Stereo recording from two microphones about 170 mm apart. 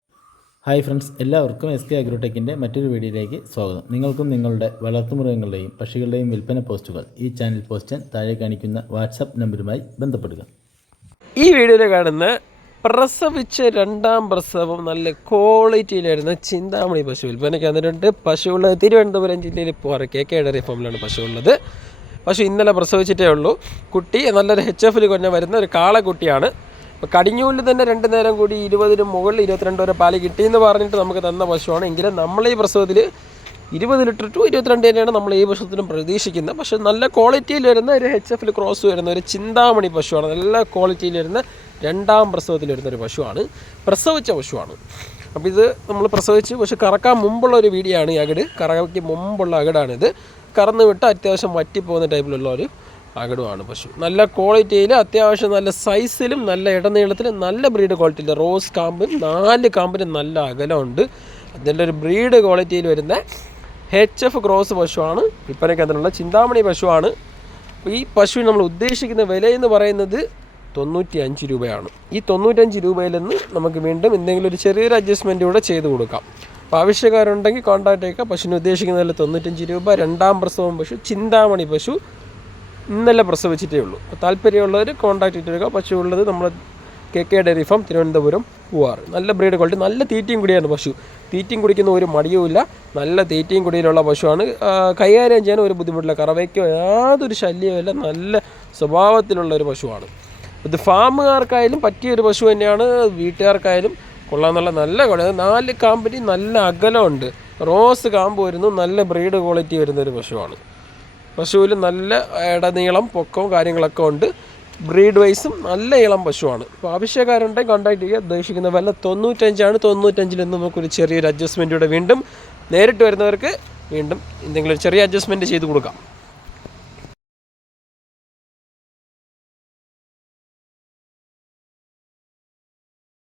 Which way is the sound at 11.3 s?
10° left (ahead or behind).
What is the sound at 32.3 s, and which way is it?
Speech, 5° left (ahead or behind).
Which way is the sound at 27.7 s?
10° left (ahead or behind).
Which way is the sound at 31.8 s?
10° left (ahead or behind).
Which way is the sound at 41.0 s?
5° right (ahead or behind).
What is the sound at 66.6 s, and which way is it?
Speech, 5° right (ahead or behind).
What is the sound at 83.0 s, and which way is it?
Speech, 5° left (ahead or behind).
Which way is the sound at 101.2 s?
10° right (ahead or behind).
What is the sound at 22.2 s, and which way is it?
Speech, 5° left (ahead or behind).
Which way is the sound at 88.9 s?
5° left (ahead or behind).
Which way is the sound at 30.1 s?
Centre (ahead or behind).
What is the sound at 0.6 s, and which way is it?
Speech, 35° left (ahead or behind).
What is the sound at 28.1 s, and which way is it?
A man's voice, 10° right (ahead or behind).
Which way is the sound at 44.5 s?
Centre (ahead or behind).